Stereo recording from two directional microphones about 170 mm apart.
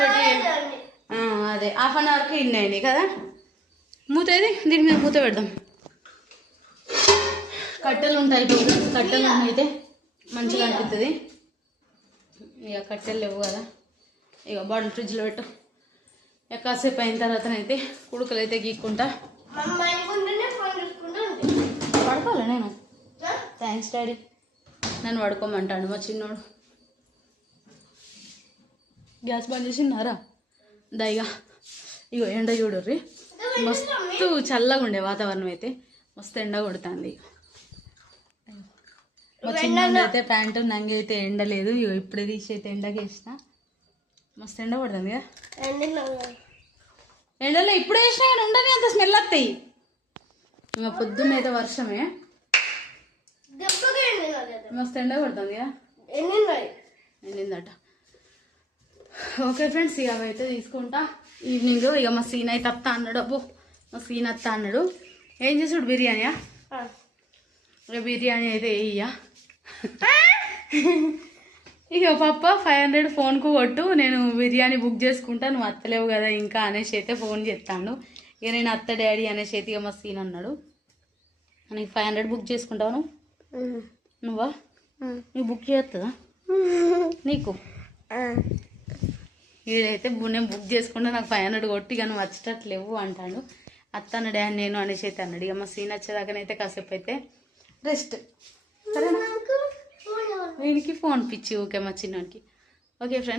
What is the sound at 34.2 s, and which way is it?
A woman's voice, 10° left (ahead or behind).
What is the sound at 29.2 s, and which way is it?
A woman's voice, 25° left (ahead or behind).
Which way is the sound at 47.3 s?
15° left (ahead or behind).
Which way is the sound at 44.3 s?
10° left (ahead or behind).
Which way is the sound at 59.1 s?
10° left (ahead or behind).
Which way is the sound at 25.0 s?
5° left (ahead or behind).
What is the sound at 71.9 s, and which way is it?
A woman's voice, 10° left (ahead or behind).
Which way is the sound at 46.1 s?
35° right (ahead or behind).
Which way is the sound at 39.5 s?
Centre (ahead or behind).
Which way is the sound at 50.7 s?
25° left (ahead or behind).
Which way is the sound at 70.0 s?
25° left (ahead or behind).